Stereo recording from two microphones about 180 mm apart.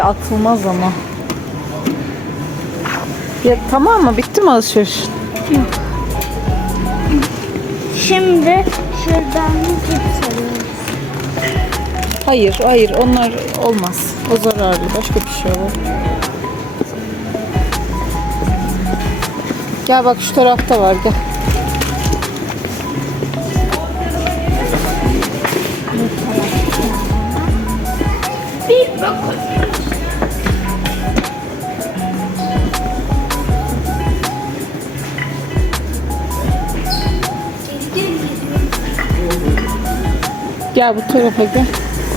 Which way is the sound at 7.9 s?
5° left (ahead or behind).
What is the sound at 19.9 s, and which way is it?
Speech, 25° right (ahead or behind).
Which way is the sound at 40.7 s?
25° right (ahead or behind).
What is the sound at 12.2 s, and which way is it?
Speech, 35° right (ahead or behind).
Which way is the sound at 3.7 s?
10° right (ahead or behind).